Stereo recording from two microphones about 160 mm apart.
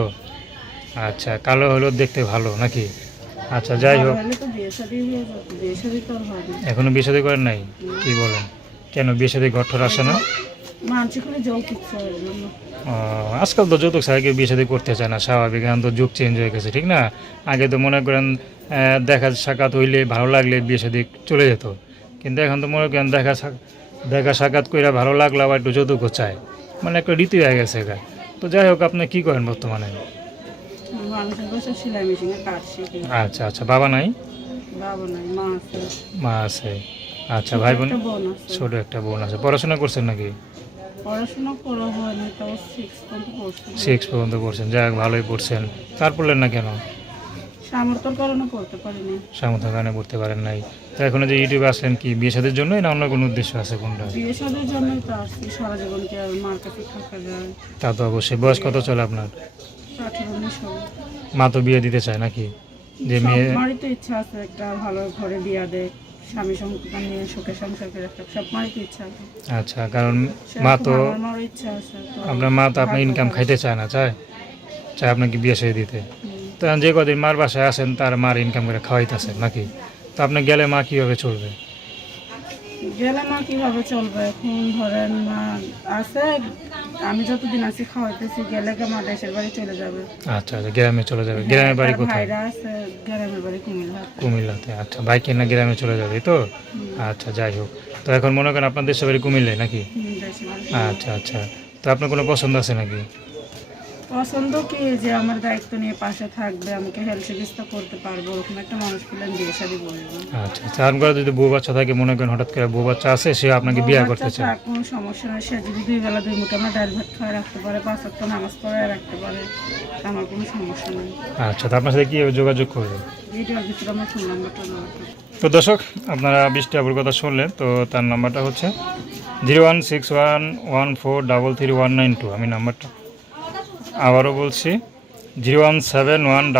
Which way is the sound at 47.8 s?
20° left (ahead or behind).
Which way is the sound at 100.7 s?
5° right (ahead or behind).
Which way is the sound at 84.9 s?
20° left (ahead or behind).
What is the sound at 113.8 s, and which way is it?
Speech, 5° right (ahead or behind).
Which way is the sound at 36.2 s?
5° right (ahead or behind).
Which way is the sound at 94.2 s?
10° right (ahead or behind).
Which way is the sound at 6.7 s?
5° right (ahead or behind).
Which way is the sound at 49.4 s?
10° right (ahead or behind).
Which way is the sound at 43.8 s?
Centre (ahead or behind).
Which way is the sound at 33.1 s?
5° right (ahead or behind).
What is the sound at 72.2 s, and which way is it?
A man's voice, 10° right (ahead or behind).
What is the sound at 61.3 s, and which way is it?
Speech, 5° right (ahead or behind).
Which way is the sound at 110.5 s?
5° right (ahead or behind).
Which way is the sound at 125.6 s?
5° left (ahead or behind).